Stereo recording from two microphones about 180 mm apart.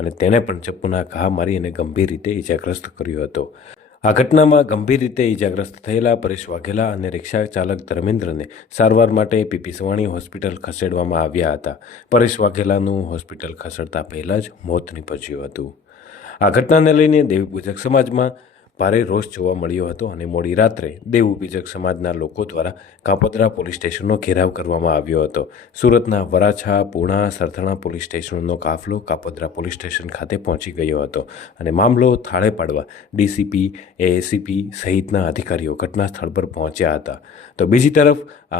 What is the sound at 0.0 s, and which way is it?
Speech, 40° left (ahead or behind).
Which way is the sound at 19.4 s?
45° left (ahead or behind).